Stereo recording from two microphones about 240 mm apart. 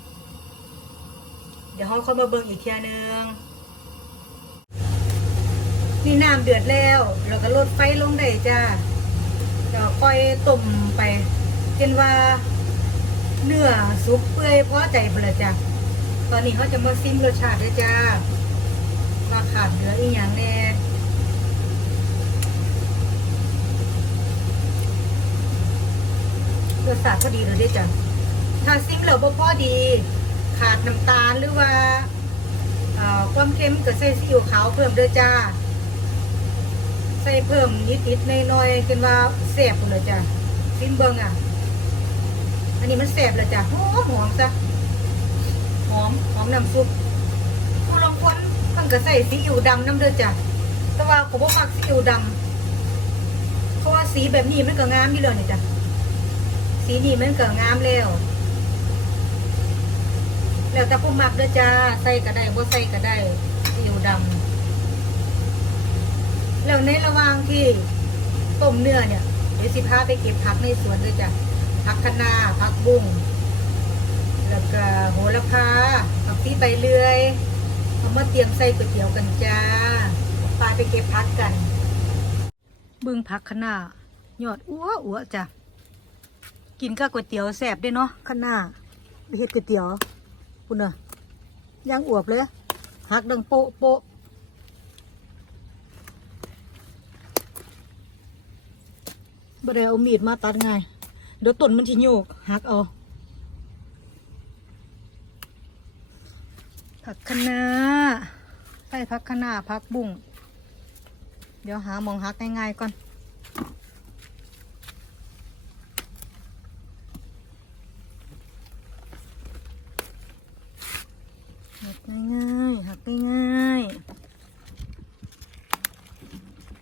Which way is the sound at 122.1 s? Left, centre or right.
Centre.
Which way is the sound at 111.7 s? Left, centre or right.
Centre.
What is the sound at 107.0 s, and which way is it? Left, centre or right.
Speech, centre.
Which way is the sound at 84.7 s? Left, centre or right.
Centre.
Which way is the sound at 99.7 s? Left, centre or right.
Centre.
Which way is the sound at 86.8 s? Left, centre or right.
Centre.